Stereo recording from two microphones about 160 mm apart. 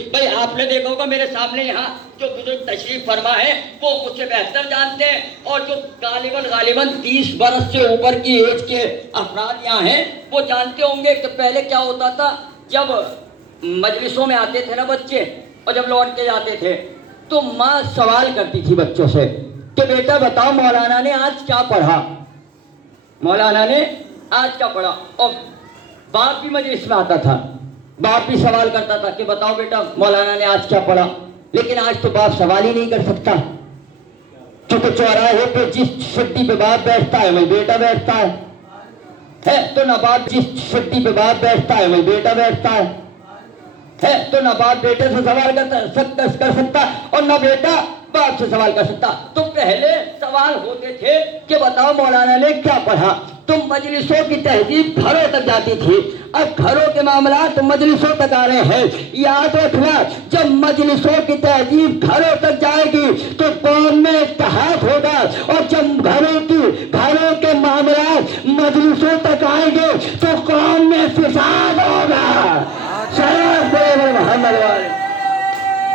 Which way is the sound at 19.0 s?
40° right (ahead or behind).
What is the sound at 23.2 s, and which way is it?
Speech, 40° right (ahead or behind).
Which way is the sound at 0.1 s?
25° right (ahead or behind).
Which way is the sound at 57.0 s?
35° right (ahead or behind).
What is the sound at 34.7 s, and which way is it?
Speech, 45° right (ahead or behind).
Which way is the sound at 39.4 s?
45° right (ahead or behind).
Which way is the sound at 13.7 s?
35° right (ahead or behind).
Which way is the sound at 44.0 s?
45° right (ahead or behind).